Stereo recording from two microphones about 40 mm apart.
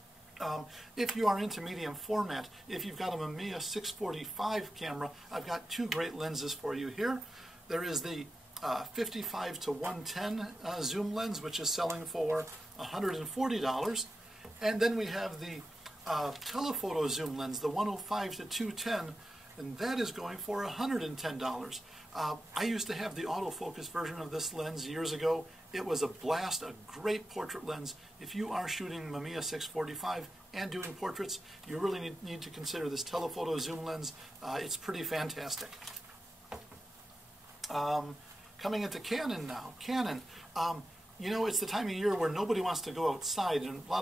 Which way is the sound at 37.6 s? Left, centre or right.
Centre.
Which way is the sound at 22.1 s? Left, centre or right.
Centre.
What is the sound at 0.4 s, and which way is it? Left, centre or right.
Speech, centre.